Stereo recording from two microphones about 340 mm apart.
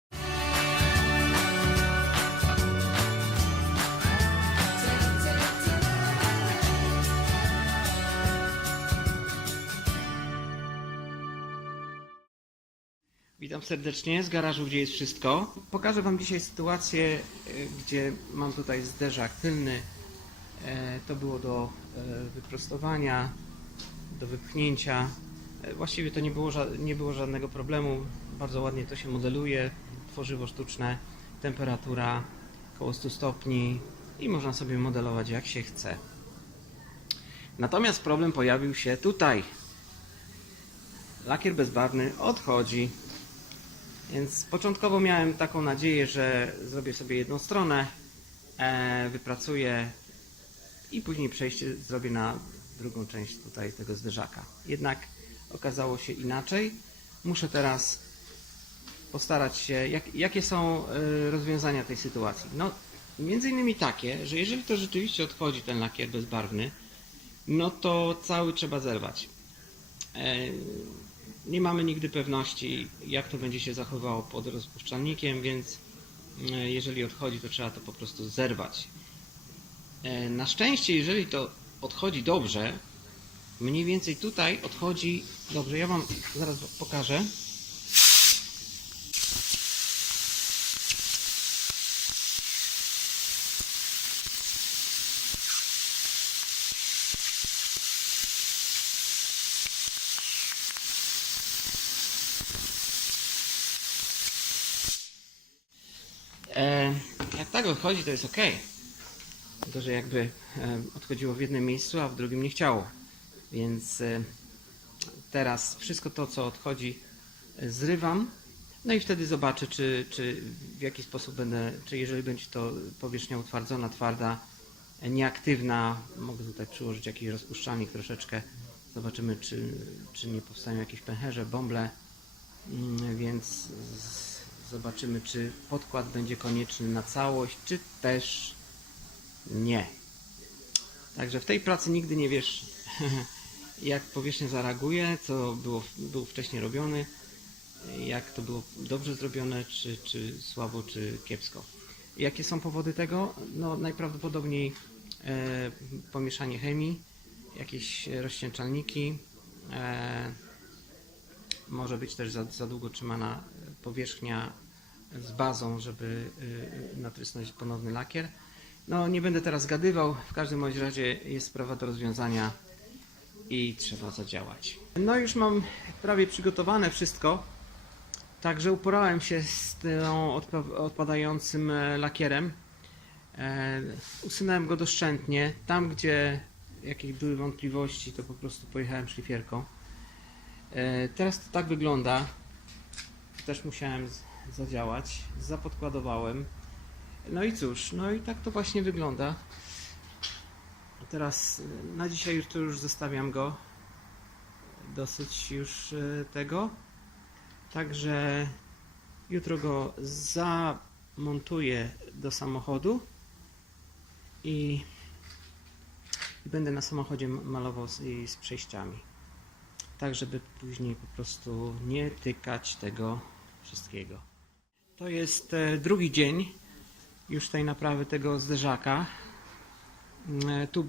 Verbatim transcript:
Witam serdecznie z garażu, gdzie jest wszystko. Pokażę Wam dzisiaj sytuację, gdzie mam tutaj zderzak tylny. To było do wyprostowania, do wypchnięcia. Właściwie to nie było, nie było żadnego problemu. Bardzo ładnie to się modeluje. Tworzywo sztuczne, temperatura około stu stopni i można sobie modelować jak się chce. Natomiast problem pojawił się tutaj. Lakier bezbarwny odchodzi. Więc początkowo miałem taką nadzieję, że zrobię sobie jedną stronę, e, wypracuję i później przejście zrobię na drugą część tutaj tego zderzaka. Jednak okazało się inaczej. Muszę teraz postarać się, jak, jakie są y, rozwiązania tej sytuacji. No, między innymi takie, że jeżeli to rzeczywiście odchodzi ten lakier bezbarwny, no to cały trzeba zerwać. E, Nie mamy nigdy pewności, jak to będzie się zachowało pod rozpuszczalnikiem, więc jeżeli odchodzi, to trzeba to po prostu zerwać. Na szczęście, jeżeli to odchodzi dobrze, mniej więcej tutaj odchodzi dobrze. Ja Wam zaraz pokażę. Jak tak odchodzi, to jest ok. Tylko że jakby odchodziło w jednym miejscu, a w drugim nie chciało. Więc teraz wszystko to, co odchodzi, zrywam. No i wtedy zobaczę, czy, czy w jaki sposób będę, czy jeżeli będzie to powierzchnia utwardzona, twarda, nieaktywna, mogę tutaj przyłożyć jakiś rozpuszczalnik troszeczkę. Zobaczymy, czy, czy nie powstają jakieś pęcherze, bąble. Więc zobaczymy, czy podkład będzie konieczny na całość, czy też nie. Także w tej pracy nigdy nie wiesz, jak powierzchnia zareaguje, co było, był wcześniej robiony, jak to było dobrze zrobione, czy, czy słabo, czy kiepsko. Jakie są powody tego? No najprawdopodobniej e, pomieszanie chemii, jakieś rozcieńczalniki, e, może być też za, za długo trzymana powierzchnia z bazą, żeby natrysnąć ponowny lakier. No nie będę teraz zgadywał, w każdym razie jest sprawa do rozwiązania i trzeba zadziałać. No już mam prawie przygotowane wszystko, także uporałem się z tym odpadającym lakierem. Usunąłem go doszczętnie. Tam, gdzie jakieś były wątpliwości, to po prostu pojechałem szlifierką. Teraz to tak wygląda. Też musiałem zadziałać, zapodkładowałem. No i cóż, no i tak to właśnie wygląda. Teraz na dzisiaj już to już zostawiam go. Dosyć już tego. Także jutro go zamontuję do samochodu i, i będę na samochodzie malował z, z przejściami. Tak, żeby później po prostu nie tykać tego wszystkiego. To jest drugi dzień już tej naprawy tego zderzaka. Tu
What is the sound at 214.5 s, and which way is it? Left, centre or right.
Speech, centre.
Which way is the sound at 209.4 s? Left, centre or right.
Centre.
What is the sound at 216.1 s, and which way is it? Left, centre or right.
Speech, centre.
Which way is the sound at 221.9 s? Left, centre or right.
Centre.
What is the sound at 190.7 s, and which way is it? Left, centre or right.
Speech, centre.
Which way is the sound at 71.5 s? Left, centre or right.
Centre.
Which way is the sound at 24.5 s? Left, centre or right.
Centre.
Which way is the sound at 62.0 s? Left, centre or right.
Centre.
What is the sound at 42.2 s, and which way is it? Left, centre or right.
Speech, centre.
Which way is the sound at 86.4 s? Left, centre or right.
Right.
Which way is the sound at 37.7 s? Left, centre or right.
Centre.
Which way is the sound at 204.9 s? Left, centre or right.
Centre.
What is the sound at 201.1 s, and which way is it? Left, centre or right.
Speech, centre.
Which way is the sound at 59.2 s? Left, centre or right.
Left.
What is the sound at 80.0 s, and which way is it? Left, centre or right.
A man's voice, centre.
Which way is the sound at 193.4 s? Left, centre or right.
Centre.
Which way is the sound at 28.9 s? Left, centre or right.
Centre.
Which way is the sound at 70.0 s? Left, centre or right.
Centre.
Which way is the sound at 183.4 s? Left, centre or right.
Centre.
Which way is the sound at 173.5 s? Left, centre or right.
Centre.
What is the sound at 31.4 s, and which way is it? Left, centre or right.
Speech, centre.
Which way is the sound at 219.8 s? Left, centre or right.
Centre.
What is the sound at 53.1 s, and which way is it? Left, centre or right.
Speech, left.